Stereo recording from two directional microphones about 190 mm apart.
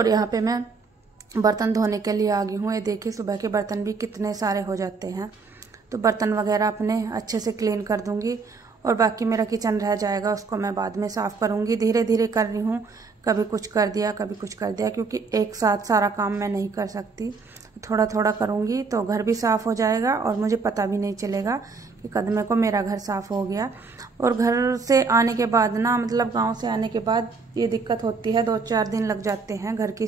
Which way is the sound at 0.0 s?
20° right (ahead or behind).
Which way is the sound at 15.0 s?
15° right (ahead or behind).